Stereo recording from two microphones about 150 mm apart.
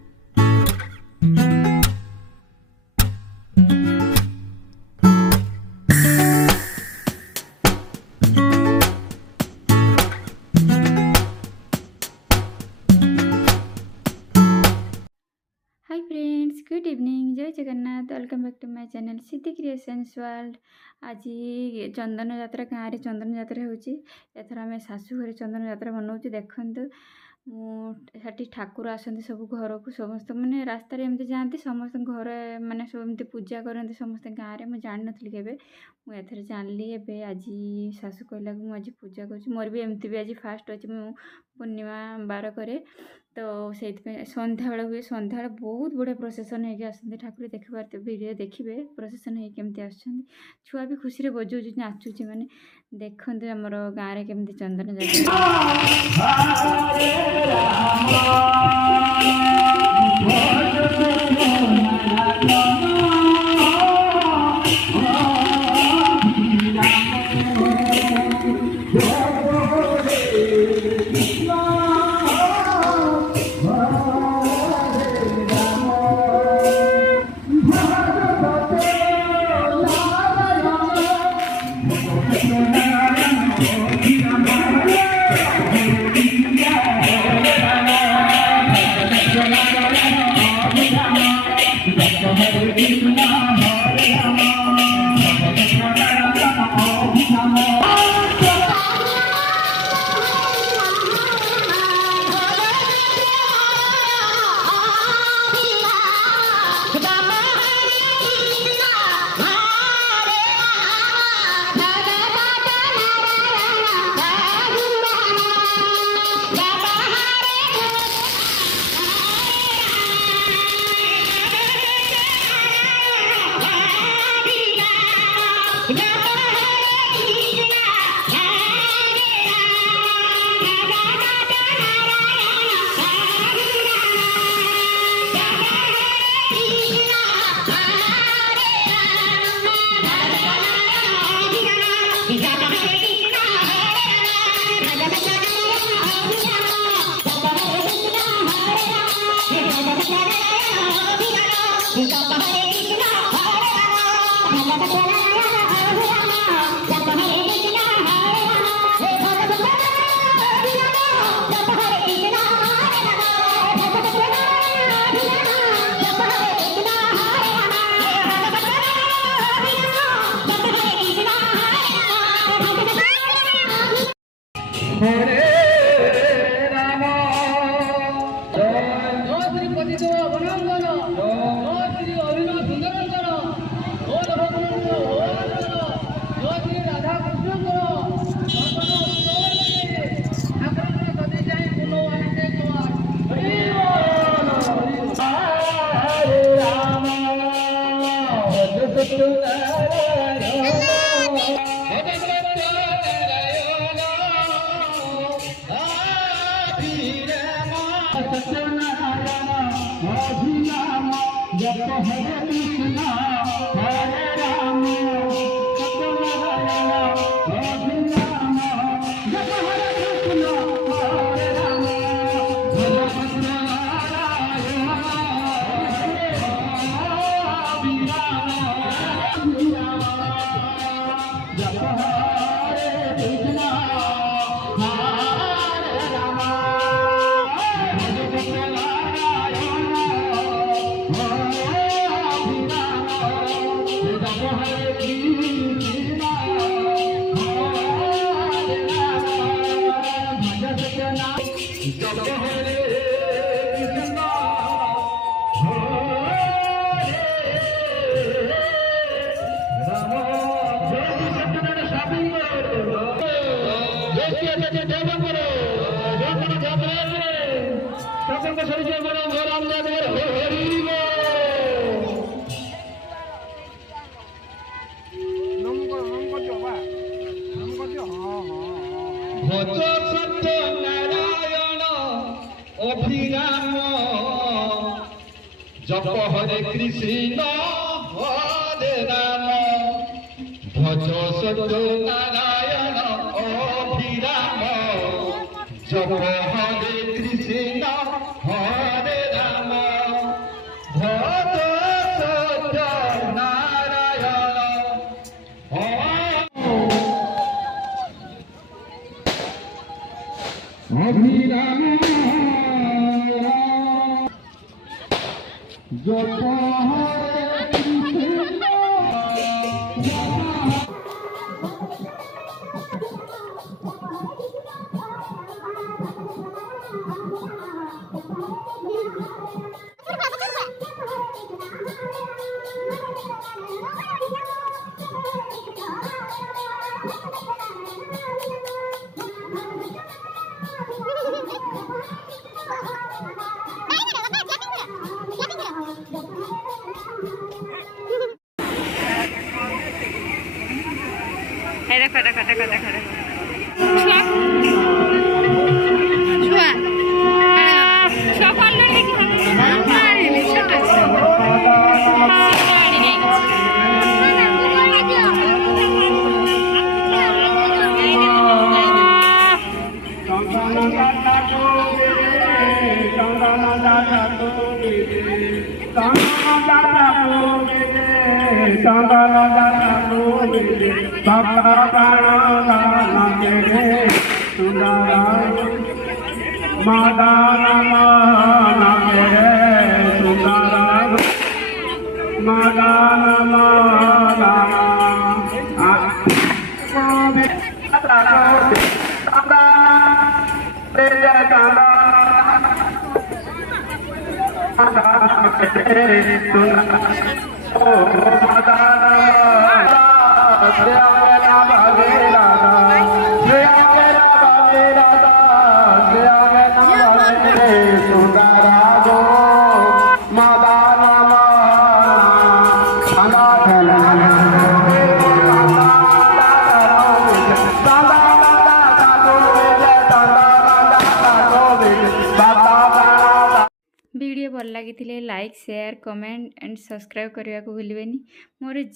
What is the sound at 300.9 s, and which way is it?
Music, 80° right.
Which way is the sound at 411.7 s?
70° left (ahead or behind).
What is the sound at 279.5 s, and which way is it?
Music, 60° right (ahead or behind).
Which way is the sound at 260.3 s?
40° right (ahead or behind).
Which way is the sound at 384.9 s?
40° left (ahead or behind).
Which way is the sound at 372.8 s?
45° left (ahead or behind).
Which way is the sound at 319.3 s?
40° left (ahead or behind).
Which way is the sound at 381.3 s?
45° left (ahead or behind).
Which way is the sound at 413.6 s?
75° left (ahead or behind).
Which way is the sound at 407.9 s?
75° left (ahead or behind).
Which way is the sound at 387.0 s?
40° left (ahead or behind).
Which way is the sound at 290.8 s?
55° right (ahead or behind).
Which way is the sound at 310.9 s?
90° left.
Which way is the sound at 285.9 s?
85° right.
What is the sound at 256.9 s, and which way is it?
Music, 45° right (ahead or behind).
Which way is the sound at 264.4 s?
90° right.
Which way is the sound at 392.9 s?
40° left (ahead or behind).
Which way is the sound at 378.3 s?
40° left (ahead or behind).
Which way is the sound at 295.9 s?
90° right.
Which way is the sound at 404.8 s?
85° left.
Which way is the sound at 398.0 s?
90° left.